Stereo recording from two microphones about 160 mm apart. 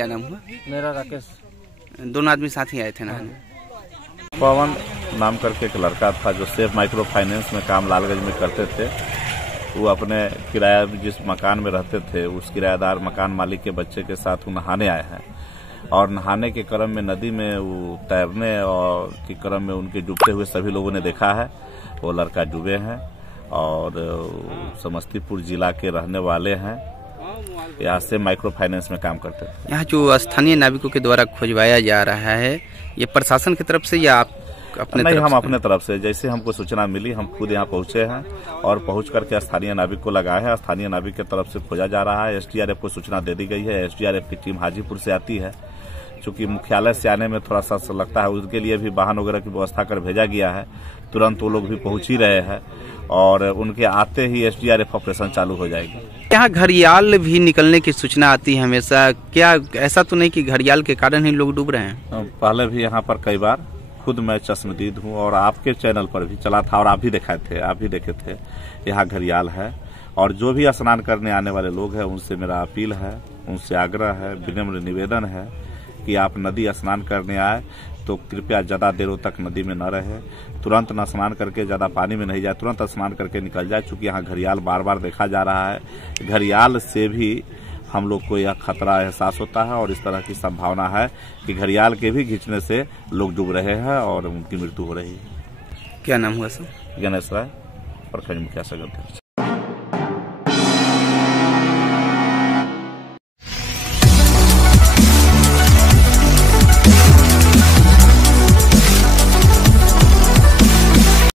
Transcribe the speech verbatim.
क्या नाम हुआ? मेरा राकेश। दोनों आदमी साथ ही आए थे ना? पवन नाम करके एक लड़का था जो सेफ माइक्रो फाइनेंस में काम लालगंज में करते थे। वो अपने किराया जिस मकान में रहते थे उस किराएदार मकान मालिक के बच्चे के साथ वो नहाने आए हैं और नहाने के क्रम में नदी में वो तैरने और के क्रम में उनके डूबते हुए सभी लोगों ने देखा है। वो लड़का डूबे हैं और समस्तीपुर जिला के रहने वाले हैं। यहाँ से माइक्रो फाइनेंस में काम करते थे। यहाँ जो स्थानीय नाविकों के द्वारा खोजवाया जा रहा है, ये प्रशासन की तरफ से या आप अपने नहीं? हम अपने तरफ से, जैसे हमको सूचना मिली हम खुद यहाँ पहुँचे हैं और पहुँच करके स्थानीय नाविक को लगाए हैं। स्थानीय नाविक की तरफ से खोजा जा रहा है। एसडीआरएफ को सूचना दे दी गई है। एसडीआरएफ की टीम हाजीपुर से आती है। चूंकि मुख्यालय से आने में थोड़ा सा लगता है, उसके लिए भी वाहन वगैरह की व्यवस्था कर भेजा गया है। तुरंत वो लोग भी पहुंच ही रहे हैं और उनके आते ही एसडीआरएफ ऑपरेशन चालू हो जाएगी। यहाँ घड़ियाल भी निकलने की सूचना आती है हमेशा, क्या ऐसा तो नहीं कि घड़ियाल के कारण ही लोग डूब रहे हैं? पहले भी यहाँ पर कई बार खुद मैं चश्मदीद हूँ और आपके चैनल पर भी चला था और आप भी दिखाए थे, आप भी देखे थे। यहाँ घड़ियाल है और जो भी स्नान करने आने वाले लोग हैं उनसे मेरा अपील है, उनसे आग्रह है, विनम्र निवेदन है कि आप नदी स्नान करने आए तो कृपया ज़्यादा देरों तक नदी में न रहे। तुरंत न स्नान करके ज़्यादा पानी में नहीं जाए, तुरंत स्नान करके निकल जाए। चूँकि यहाँ घड़ियाल बार बार देखा जा रहा है। घड़ियाल से भी हम लोग को यह खतरा एहसास होता है और इस तरह की संभावना है कि घड़ियाल के भी खींचने से लोग डूब रहे हैं और उनकी मृत्यु हो रही है। क्या नाम हुआ सर? गणेश राय, प्रखंड मुखिया सगत।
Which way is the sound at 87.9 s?
35° left (ahead or behind).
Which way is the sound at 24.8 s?
35° left (ahead or behind).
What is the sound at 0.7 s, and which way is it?
A man's voice, 30° left (ahead or behind).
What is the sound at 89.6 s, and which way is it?
Speech, 20° left (ahead or behind).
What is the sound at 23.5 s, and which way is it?
Speech, 25° left (ahead or behind).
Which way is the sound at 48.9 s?
35° left (ahead or behind).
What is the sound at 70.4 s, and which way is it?
Speech, 40° left (ahead or behind).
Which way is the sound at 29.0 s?
25° left (ahead or behind).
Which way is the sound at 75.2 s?
15° left (ahead or behind).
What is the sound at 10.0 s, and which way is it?
A man's voice, 30° left (ahead or behind).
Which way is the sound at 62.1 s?
35° left (ahead or behind).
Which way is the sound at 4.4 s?
25° left (ahead or behind).